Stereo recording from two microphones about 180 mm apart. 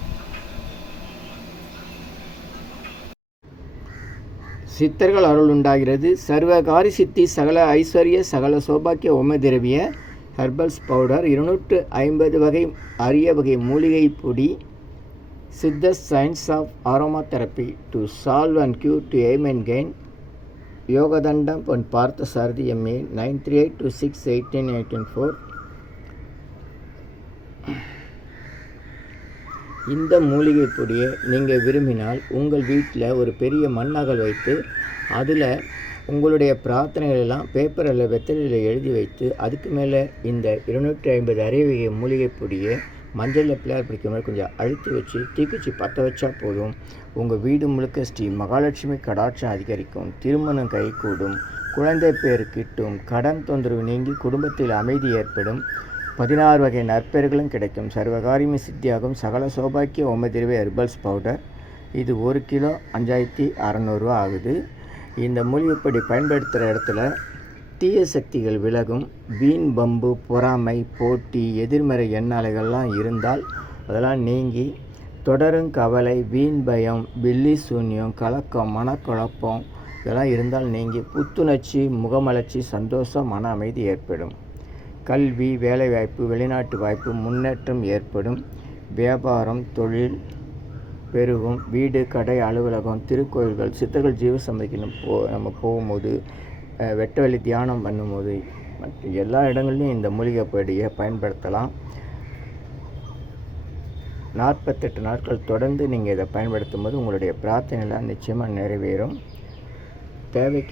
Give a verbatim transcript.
சித்தர்கள் அருள் உண்டாகிறது. சர்வகாரி சித்தி சகல ஐஸ்வர்ய சகல சௌபாக்கிய ஓம திரவிய ஹெர்பல்ஸ் பவுடர் இருநூற்று ஐம்பது வகை அரிய வகை மூலிகை பொடி. சித்த science of aroma therapy to solve and cure to aim and gain. யோகதண்டம் பொன் பார்த்த சாரதி MA nine three eight two six eighteen eighteen four. இந்த மூலிகை பொடியை நீங்கள் விரும்பினால் உங்கள் வீட்டில் ஒரு பெரிய மண்ணகல் வைத்து அதில் உங்களுடைய பிரார்த்தனைகளெல்லாம் பேப்பரில் வெத்தலையில் எழுதி வைத்து அதுக்கு மேலே இந்த இருநூற்றி ஐம்பது அரியவகை மூலிகை பொடியை மஞ்சளில் பிள்ளையார் பிடிக்கிற மாதிரி கொஞ்சம் அழுத்தி வச்சு தீக்குச்சி பற்ற வச்சா போதும். உங்கள் வீடு முழுக்க ஸ்ரீ மகாலட்சுமி கடாட்சம் அதிகரிக்கும், திருமணம் கைகூடும், குழந்தை பேர் கிட்டும், கடன் தொந்தரவு நீங்கி குடும்பத்தில் அமைதி ஏற்படும், பதினாறு வகை நற்பெயர்களும் கிடைக்கும். சர்வகாரியம சித்தியாகும் சகல சௌபாக்கிய ஓமதிரவை ஹெர்பல்ஸ் பவுடர். இது ஒரு கிலோ அஞ்சாயிரத்தி அறநூறுவா ஆகுது. இந்த மூலிகைப்பொடி பயன்படுத்துகிற இடத்துல தீய சக்திகள் விலகும். வீண் பம்பு, பொறாமை, போட்டி, எதிர்மறை எண்ணாலைகள்லாம் இருந்தால் அதெல்லாம் நீங்கி தொடரும் கவலை, வீண் பயம், பில்லி சூன்யம், கலக்கம், மனக்குழப்பம் இதெல்லாம் இருந்தால் நீங்கி புத்துணர்ச்சி, முகமலர்ச்சி, சந்தோஷம், மன அமைதி ஏற்படும். கல்வி, வேலைவாய்ப்பு, வெளிநாட்டு வாய்ப்பு, முன்னேற்றம் ஏற்படும். வியாபாரம், தொழில் பெருகும். வீடு, கடை, அலுவலகம், திருக்கோயில்கள், சித்தர்கள் ஜீவ சமைக்கு போ நம்ம போகும்போது வெட்ட வெளி தியானம் பண்ணும்போது மற்ற எல்லா இடங்கள்லையும் இந்த மூலிகை பொடியை பயன்படுத்தலாம். நாற்பத்தெட்டு நாட்கள் தொடர்ந்து நீங்கள் இதை பயன்படுத்தும் போது உங்களுடைய பிரார்த்தனைலாம் நிச்சயமாக நிறைவேறும். தேவைக்கு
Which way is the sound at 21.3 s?
5° right (ahead or behind).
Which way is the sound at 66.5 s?
Centre (ahead or behind).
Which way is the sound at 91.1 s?
5° right (ahead or behind).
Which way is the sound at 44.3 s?
45° left (ahead or behind).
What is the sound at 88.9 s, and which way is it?
Speech, 5° right (ahead or behind).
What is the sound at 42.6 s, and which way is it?
Speech, centre (ahead or behind).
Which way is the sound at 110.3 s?
5° right (ahead or behind).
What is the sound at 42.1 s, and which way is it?
Speech, 45° left (ahead or behind).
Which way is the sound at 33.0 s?
10° left (ahead or behind).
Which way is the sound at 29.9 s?
5° left (ahead or behind).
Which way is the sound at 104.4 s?
10° right (ahead or behind).